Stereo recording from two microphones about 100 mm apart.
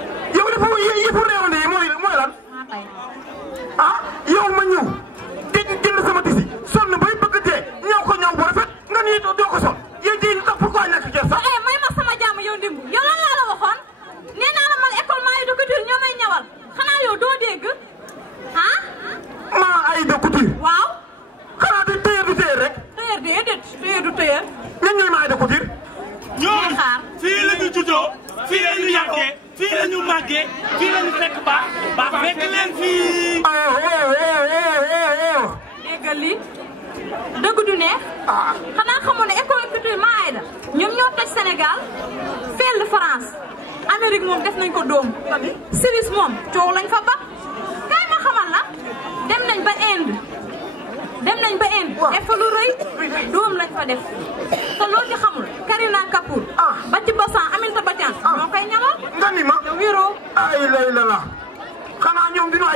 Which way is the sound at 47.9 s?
20° right (ahead or behind).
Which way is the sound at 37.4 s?
20° right (ahead or behind).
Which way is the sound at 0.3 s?
20° right (ahead or behind).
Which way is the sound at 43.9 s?
20° right (ahead or behind).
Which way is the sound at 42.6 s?
20° right (ahead or behind).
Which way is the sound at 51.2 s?
25° right (ahead or behind).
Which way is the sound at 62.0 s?
20° right (ahead or behind).